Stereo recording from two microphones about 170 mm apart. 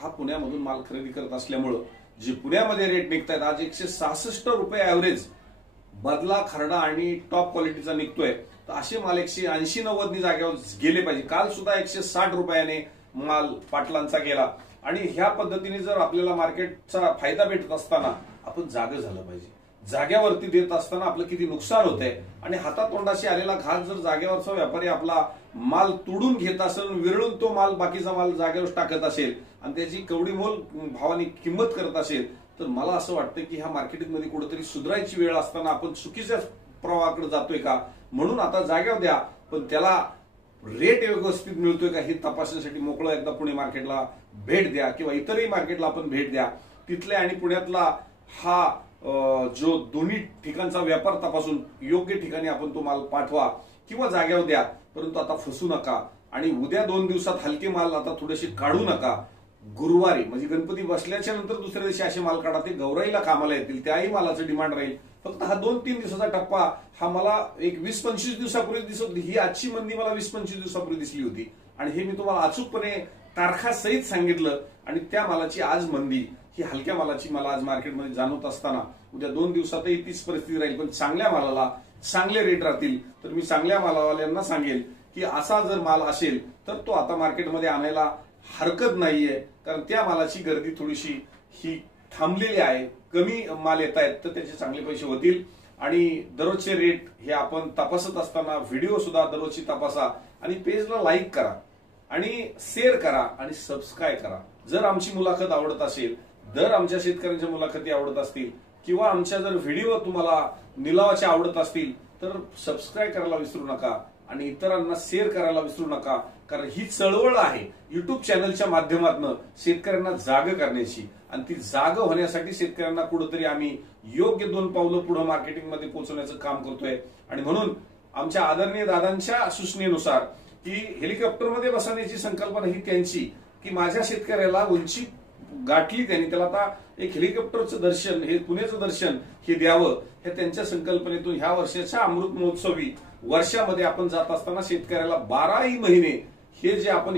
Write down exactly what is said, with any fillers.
हा पुण्यामधून माल खरेदी करत असल्यामुळे जे पुण्यामध्ये रेट निघतात आज एकशे सहासष्ट रुपये ऍव्हरेज बदला खरडा आणि टॉप क्वालिटीचा निघतोय, तर असे माल एकशे ऐंशी नव्वद नी जागेवर गेले पाहिजे। काल सुद्धा एकशे साठ रुपयाने माल पाटलांचा गेला आणि ह्या पद्धतीने जर आपल्याला मार्केटचा फायदा भेटत असताना आपण जागे झालं पाहिजे। जाग्यावरती देत असताना आपलं किती नुकसान होतंय आणि हातातोंडाशी आलेला घास जर जागेवरचा व्यापारी आपला माल तोडून घेत असेल, विरळून तो माल बाकीचा माल जागेवर टाकत असेल आणि त्याची कवडीमोल भावाने किंमत करत असेल, तर मला असं वाटतं की ह्या मार्केटिंगमध्ये कुठेतरी सुधारायची वेळ असताना आपण चुकीच्या प्रवाहाकडे जातोय का, म्हणून आता जागेवर द्या पण त्याला रेट व्यवस्थित मिळतोय का हे तपासण्यासाठी मोकळं एकदा पुणे मार्केटला भेट द्या किंवा इतरही मार्केटला आपण भेट द्या। तिथले आणि पुण्यातला हा जो दोन्ही ठिकाणचा व्यापार तपासून योग्य ठिकाणी आपण तो माल पाठवा किंवा जागेवर द्या, परंतु आता फसू नका आणि उद्या दोन दिवसात हलके माल आता थोडेसे काढू नका। गुरुवारी म्हणजे गणपती बसल्याच्या नंतर दुसऱ्या दिवशी असे माल काढा, ते गौराईला कामाला येतील, त्याही मालाचं डिमांड राहील। फक्त हा दोन तीन दिवसाचा टप्पा हा मला एक वीस पंचवीस दिवसापूर्वी दिसत होती, ही आजची मंदी मला वीस पंचवीस दिवसापूर्वी दिसली होती आणि हे मी तुम्हाला अचूकपणे तारखासहित सांगितलं आणि त्या मालाची आज मंदी ही हलक्या मालाची मला आज मार्केटमध्ये जाणवत असताना उद्या दोन दिवसातही तीच परिस्थिती राहील, पण चांगल्या मालाला चांगले रेट राहतील। तर मी चांगल्या मालावाल्यांना सांगेल की असा जर माल असेल तर तो आता मार्केटमध्ये आणायला हरकत नाहीये, कारण त्या मालाची गर्दी थोडीशी ही थांबलेली आहे, कमी माल येत आहेत तर त्याचे चांगले पैसे होतील। आणि दररोजचे रेट हे आपण तपासत असताना व्हिडिओ सुद्धा दररोजची तपासा आणि पेजला लाईक करा आणि शेअर करा आणि सबस्क्राईब करा। जर आमची मुलाखत आवडत असेल, जर आमच्या शेतकऱ्यांच्या मुलाखती आवडत असतील किंवा आमच्या जर व्हिडिओ तुम्हाला निलावाच्या आवडत असतील तर सबस्क्राईब करायला विसरू नका आणि इतरांना शेअर करायला विसरू नका, कारण ही चळवळ आहे युट्यूब चॅनलच्या माध्यमातून शेतकऱ्यांना जाग करण्याची आणि ती जाग होण्यासाठी शेतकऱ्यांना कुठेतरी आम्ही योग्य दोन पावलं पुढे मार्केटिंगमध्ये पोहोचवण्याचं काम करतोय। आणि म्हणून आमच्या आदरणीय दादांच्या सूचनेनुसार की हेलिकॉप्टरमध्ये बसवण्याची संकल्पना ही त्यांची की माझ्या शेतकऱ्याला उंची गाठली त्यांनी, त्याला आता एक हेलिकॉप्टरचं दर्शन हे पुण्याचं दर्शन हे द्यावं, हे त्यांच्या संकल्पनेतून ह्या वर्षाच्या अमृत महोत्सवी वर्षामध्ये आपण जात असताना शेतकऱ्याला बाराही महिने हे जे आपण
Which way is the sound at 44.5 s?
15° left (ahead or behind).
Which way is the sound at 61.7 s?
15° left (ahead or behind).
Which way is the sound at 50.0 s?
15° left (ahead or behind).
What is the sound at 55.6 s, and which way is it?
A man's voice, 15° left (ahead or behind).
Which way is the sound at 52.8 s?
15° left (ahead or behind).